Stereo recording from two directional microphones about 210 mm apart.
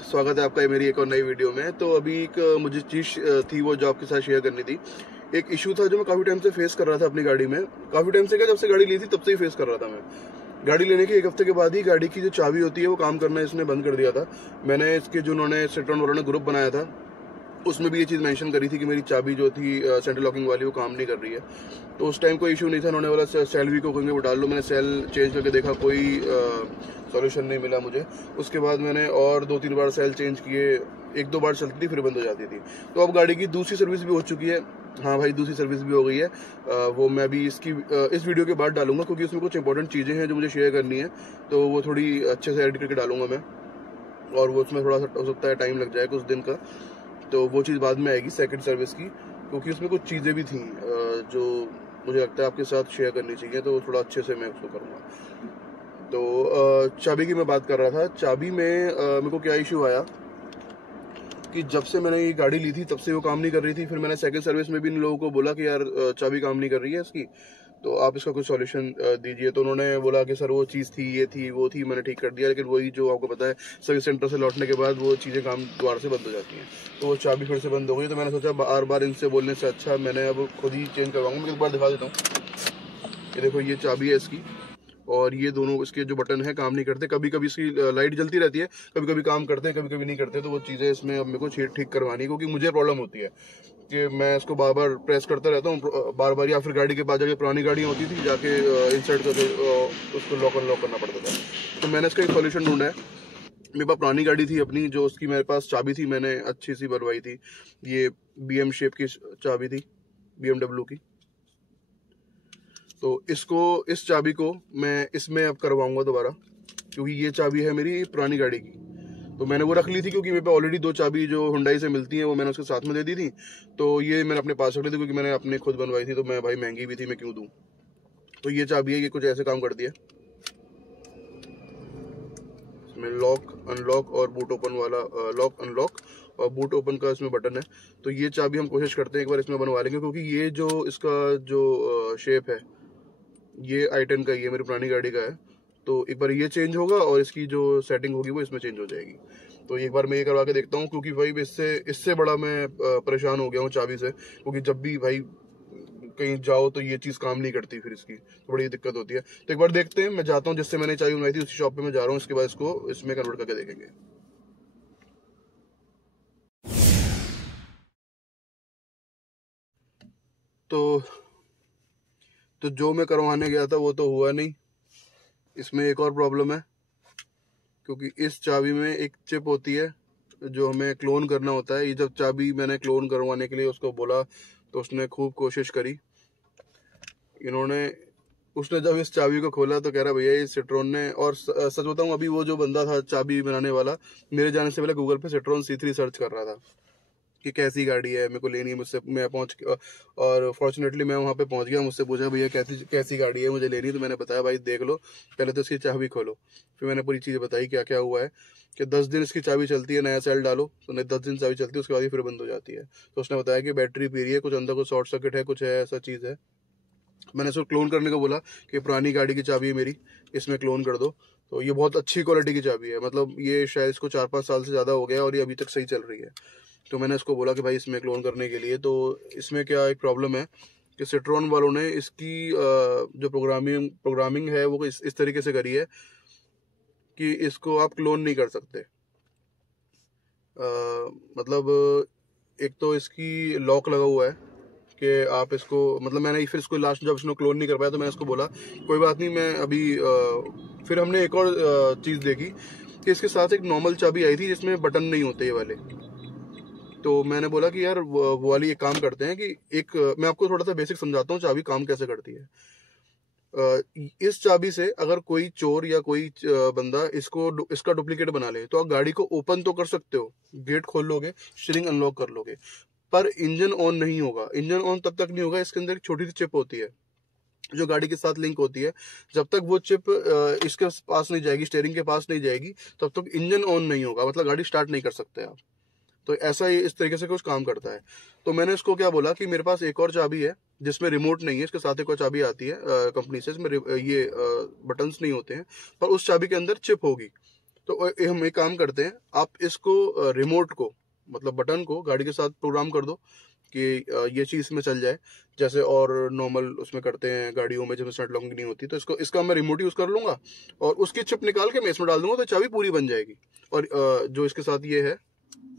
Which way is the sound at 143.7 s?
5° left (ahead or behind).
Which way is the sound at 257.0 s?
5° left (ahead or behind).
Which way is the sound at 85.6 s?
Centre (ahead or behind).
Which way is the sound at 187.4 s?
10° left (ahead or behind).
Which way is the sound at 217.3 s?
10° left (ahead or behind).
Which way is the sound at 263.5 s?
10° left (ahead or behind).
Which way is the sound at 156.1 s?
10° left (ahead or behind).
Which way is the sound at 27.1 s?
15° left (ahead or behind).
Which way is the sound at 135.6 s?
5° left (ahead or behind).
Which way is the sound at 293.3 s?
10° left (ahead or behind).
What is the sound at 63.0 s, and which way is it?
Speech, 5° left (ahead or behind).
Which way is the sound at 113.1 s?
5° left (ahead or behind).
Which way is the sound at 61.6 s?
20° left (ahead or behind).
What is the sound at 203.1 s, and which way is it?
Speech, 20° left (ahead or behind).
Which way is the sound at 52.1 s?
10° left (ahead or behind).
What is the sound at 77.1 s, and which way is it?
Speech, 10° left (ahead or behind).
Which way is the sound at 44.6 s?
10° left (ahead or behind).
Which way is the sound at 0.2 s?
5° left (ahead or behind).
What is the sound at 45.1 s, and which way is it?
Speech, 5° left (ahead or behind).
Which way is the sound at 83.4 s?
5° left (ahead or behind).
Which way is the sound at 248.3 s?
10° left (ahead or behind).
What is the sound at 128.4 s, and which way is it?
Speech, 5° left (ahead or behind).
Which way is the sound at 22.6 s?
5° left (ahead or behind).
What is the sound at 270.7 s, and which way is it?
Speech, 15° left (ahead or behind).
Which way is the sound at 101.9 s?
10° left (ahead or behind).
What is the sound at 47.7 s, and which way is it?
Speech, 10° left (ahead or behind).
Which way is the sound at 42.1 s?
5° left (ahead or behind).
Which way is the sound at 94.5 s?
10° left (ahead or behind).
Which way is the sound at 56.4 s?
10° left (ahead or behind).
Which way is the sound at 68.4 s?
10° left (ahead or behind).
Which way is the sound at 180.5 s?
10° left (ahead or behind).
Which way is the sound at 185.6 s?
10° left (ahead or behind).